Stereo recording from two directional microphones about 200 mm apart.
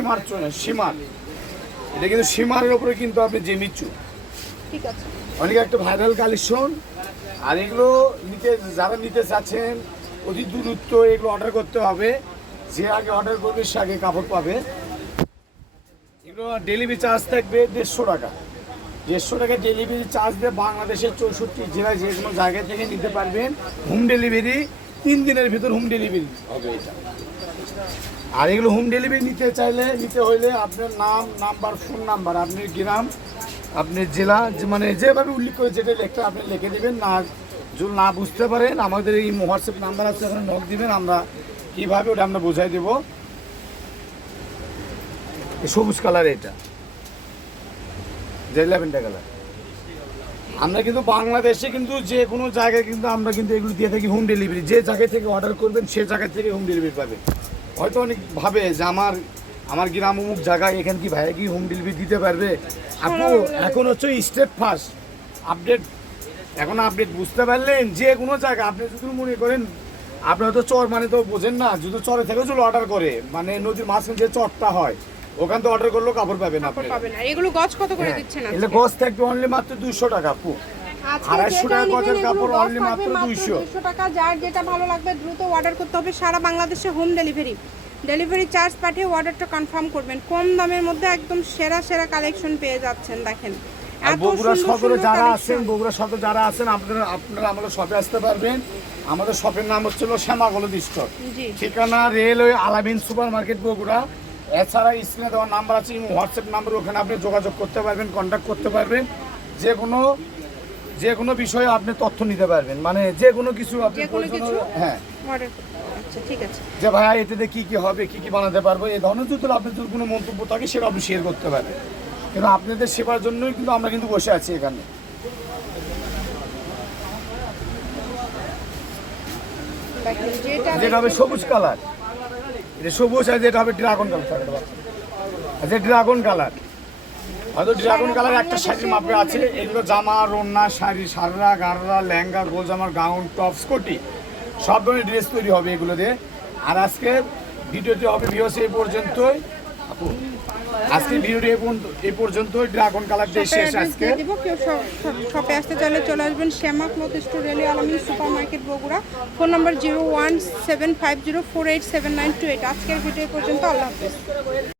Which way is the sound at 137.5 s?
5° right (ahead or behind).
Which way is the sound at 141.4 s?
5° left (ahead or behind).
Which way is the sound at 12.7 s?
15° right (ahead or behind).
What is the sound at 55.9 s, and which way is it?
A man's voice, 5° right (ahead or behind).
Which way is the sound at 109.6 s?
15° right (ahead or behind).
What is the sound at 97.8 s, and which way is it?
Speech, 10° right (ahead or behind).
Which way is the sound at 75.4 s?
5° right (ahead or behind).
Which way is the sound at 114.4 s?
20° right (ahead or behind).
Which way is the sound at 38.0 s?
5° left (ahead or behind).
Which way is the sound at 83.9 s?
20° right (ahead or behind).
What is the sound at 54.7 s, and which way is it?
Speech, 20° right (ahead or behind).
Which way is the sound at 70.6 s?
Centre (ahead or behind).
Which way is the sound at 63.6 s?
35° right (ahead or behind).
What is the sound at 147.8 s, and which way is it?
Speech, centre (ahead or behind).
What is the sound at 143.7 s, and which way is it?
A man's voice, 5° right (ahead or behind).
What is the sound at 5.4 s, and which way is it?
Speech, 25° right (ahead or behind).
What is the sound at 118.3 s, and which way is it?
Speech, 5° right (ahead or behind).